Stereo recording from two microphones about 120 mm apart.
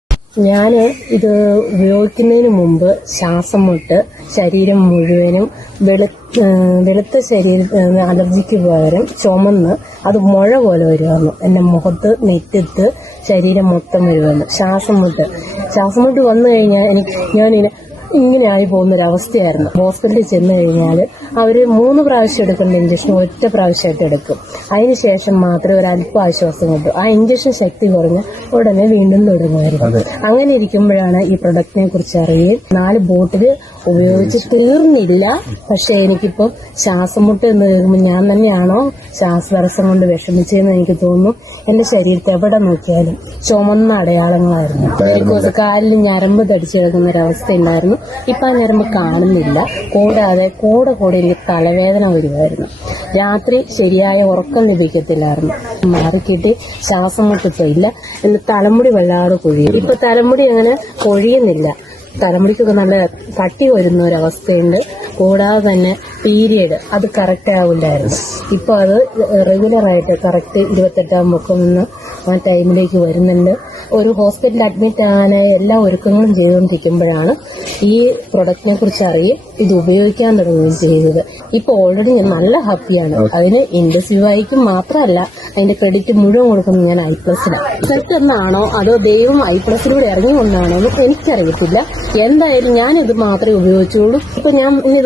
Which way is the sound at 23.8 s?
30° left (ahead or behind).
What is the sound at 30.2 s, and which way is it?
Speech, 25° left (ahead or behind).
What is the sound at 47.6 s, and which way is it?
A woman's voice, 30° left (ahead or behind).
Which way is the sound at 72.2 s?
30° left (ahead or behind).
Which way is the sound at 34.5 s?
35° left (ahead or behind).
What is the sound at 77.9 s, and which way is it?
Speech, 45° left (ahead or behind).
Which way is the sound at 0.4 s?
30° left (ahead or behind).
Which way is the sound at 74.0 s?
30° left (ahead or behind).